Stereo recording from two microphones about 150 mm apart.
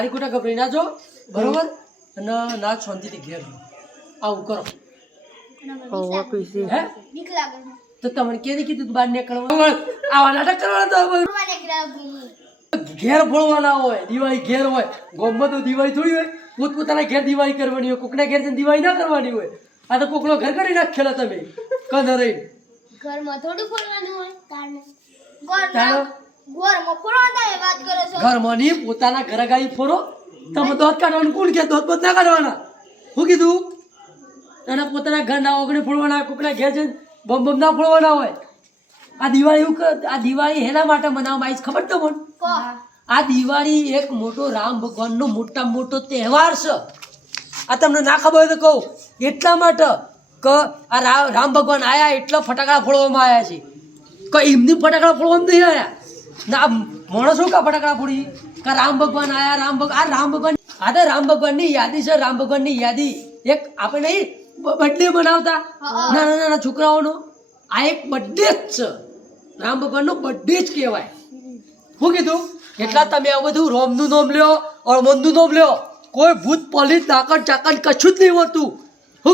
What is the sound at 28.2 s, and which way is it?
A man's voice, centre (ahead or behind).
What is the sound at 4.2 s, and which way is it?
A man's voice, 5° right (ahead or behind).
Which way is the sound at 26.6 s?
20° right (ahead or behind).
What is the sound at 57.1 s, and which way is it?
Speech, 5° left (ahead or behind).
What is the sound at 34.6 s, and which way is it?
Speech, 5° left (ahead or behind).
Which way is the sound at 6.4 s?
40° right (ahead or behind).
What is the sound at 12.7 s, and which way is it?
A man's voice, centre (ahead or behind).